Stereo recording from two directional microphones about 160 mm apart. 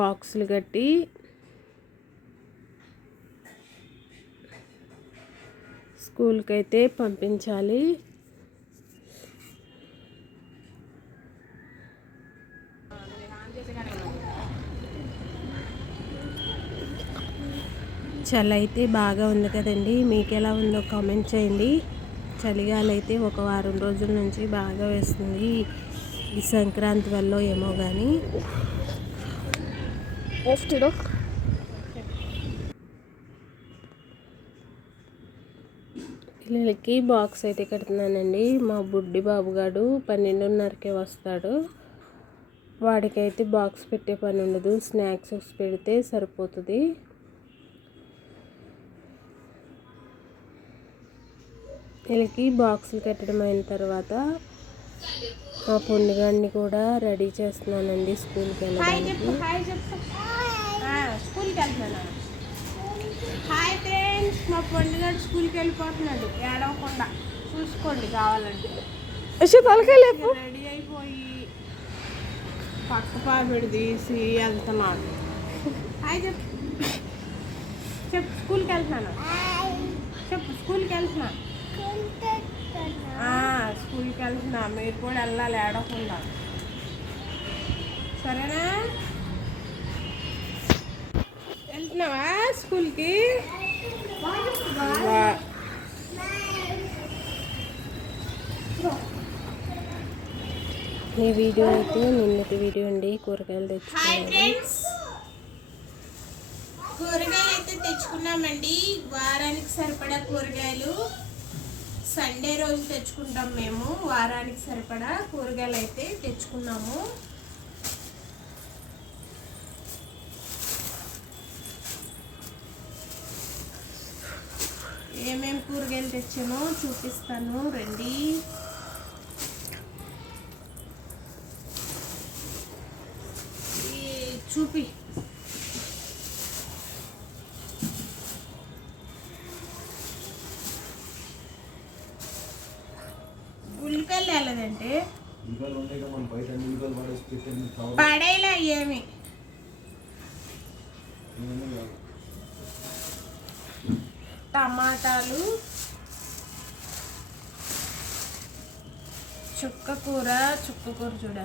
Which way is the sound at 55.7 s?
15° left (ahead or behind).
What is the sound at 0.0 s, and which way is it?
A woman's voice, 15° left (ahead or behind).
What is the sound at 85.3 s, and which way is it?
Speech, 10° left (ahead or behind).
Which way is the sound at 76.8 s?
10° left (ahead or behind).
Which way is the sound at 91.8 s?
10° right (ahead or behind).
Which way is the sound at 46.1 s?
15° left (ahead or behind).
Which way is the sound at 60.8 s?
Centre (ahead or behind).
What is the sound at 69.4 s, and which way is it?
A woman's voice, centre (ahead or behind).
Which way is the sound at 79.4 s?
15° right (ahead or behind).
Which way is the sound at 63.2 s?
Centre (ahead or behind).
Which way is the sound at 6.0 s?
15° left (ahead or behind).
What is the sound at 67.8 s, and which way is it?
A child's voice, centre (ahead or behind).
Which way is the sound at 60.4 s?
15° right (ahead or behind).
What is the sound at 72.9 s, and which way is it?
A woman's voice, 35° left (ahead or behind).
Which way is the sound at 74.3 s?
50° left (ahead or behind).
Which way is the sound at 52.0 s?
15° left (ahead or behind).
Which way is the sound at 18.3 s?
20° left (ahead or behind).